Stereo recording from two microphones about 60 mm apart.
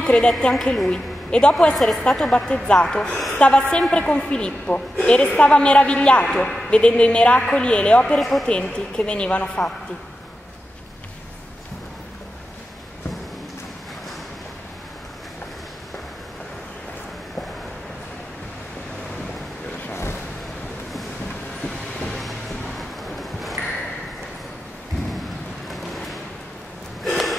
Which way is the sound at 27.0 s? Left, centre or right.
Centre.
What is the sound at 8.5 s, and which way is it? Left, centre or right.
Speech, centre.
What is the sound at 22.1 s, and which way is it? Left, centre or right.
Vehicle, centre.